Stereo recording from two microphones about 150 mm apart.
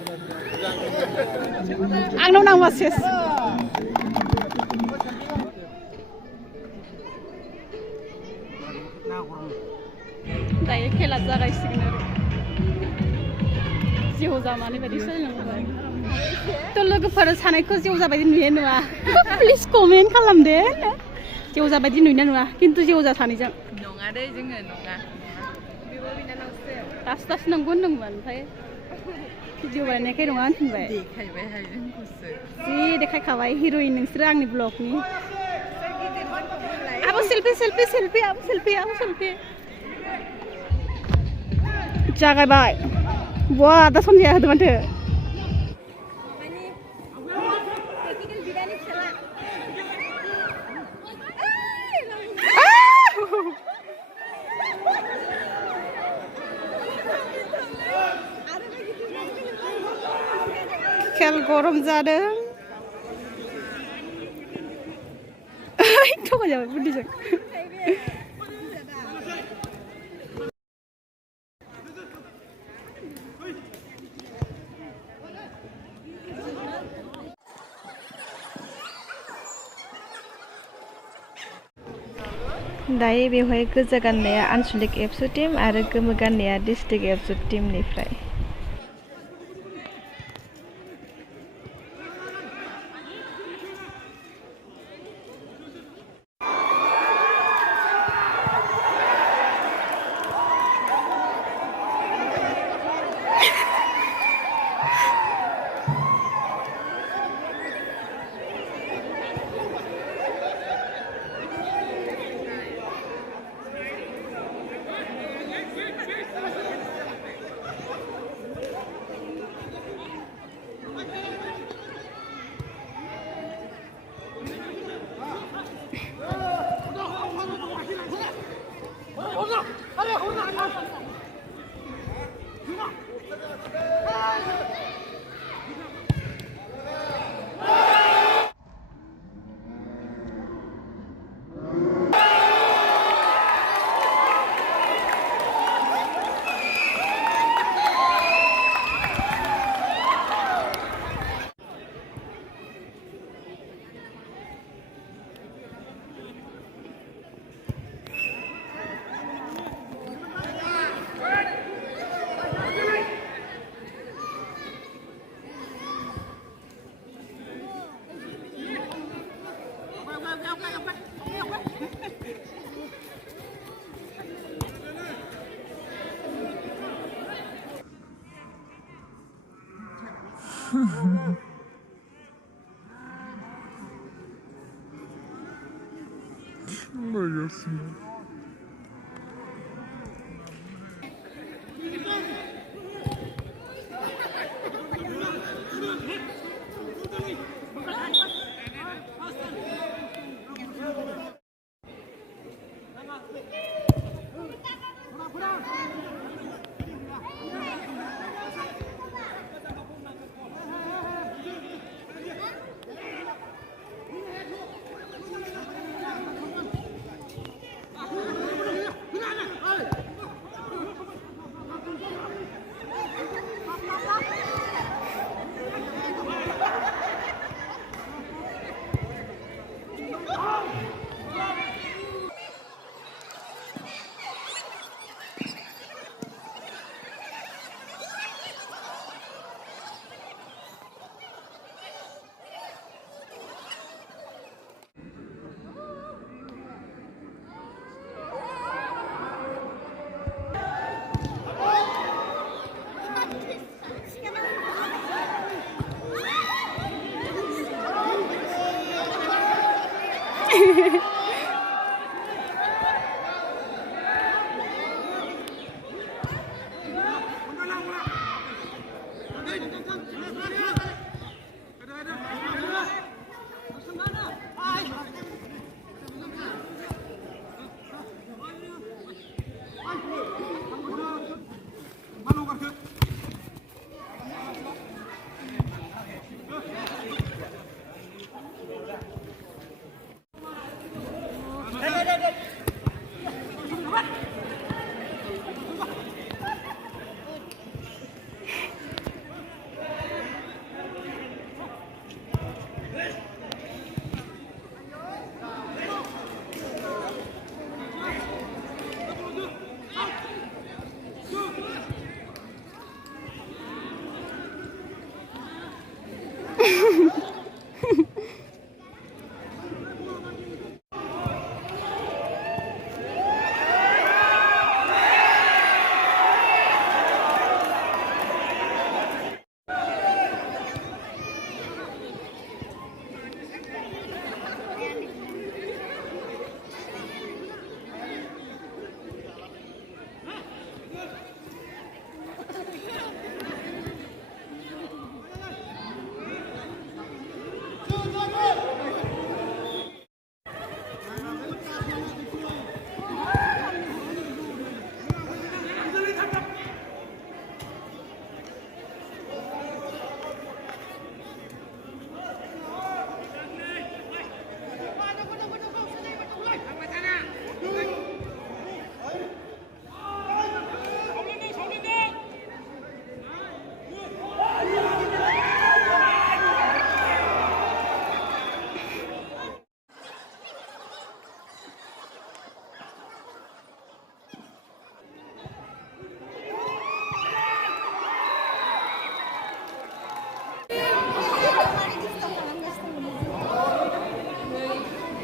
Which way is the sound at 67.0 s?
Centre (ahead or behind).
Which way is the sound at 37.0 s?
Centre (ahead or behind).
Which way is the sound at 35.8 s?
10° left (ahead or behind).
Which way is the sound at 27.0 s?
10° right (ahead or behind).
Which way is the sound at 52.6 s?
5° left (ahead or behind).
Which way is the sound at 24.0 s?
Centre (ahead or behind).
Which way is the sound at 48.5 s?
70° right (ahead or behind).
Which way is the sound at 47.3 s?
45° right (ahead or behind).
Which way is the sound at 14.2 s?
15° right (ahead or behind).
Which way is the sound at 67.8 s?
Centre (ahead or behind).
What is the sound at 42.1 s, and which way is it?
Speech, 10° left (ahead or behind).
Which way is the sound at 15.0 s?
5° right (ahead or behind).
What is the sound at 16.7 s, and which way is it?
A woman's voice, 10° right (ahead or behind).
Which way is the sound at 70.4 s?
Centre (ahead or behind).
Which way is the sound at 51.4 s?
60° right (ahead or behind).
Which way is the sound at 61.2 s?
Centre (ahead or behind).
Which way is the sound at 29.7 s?
20° right (ahead or behind).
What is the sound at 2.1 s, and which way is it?
Speech, centre (ahead or behind).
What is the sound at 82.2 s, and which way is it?
Speech, centre (ahead or behind).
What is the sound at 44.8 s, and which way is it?
Music, 60° left (ahead or behind).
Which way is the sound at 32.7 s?
25° right (ahead or behind).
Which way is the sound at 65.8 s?
Centre (ahead or behind).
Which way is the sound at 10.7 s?
Centre (ahead or behind).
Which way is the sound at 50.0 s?
80° right.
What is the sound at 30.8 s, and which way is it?
Speech, 20° left (ahead or behind).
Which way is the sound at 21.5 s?
30° right (ahead or behind).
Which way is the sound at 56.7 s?
55° right (ahead or behind).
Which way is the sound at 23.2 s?
35° right (ahead or behind).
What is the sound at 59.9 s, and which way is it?
Chatter, 85° right.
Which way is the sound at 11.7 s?
50° left (ahead or behind).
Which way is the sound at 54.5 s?
45° right (ahead or behind).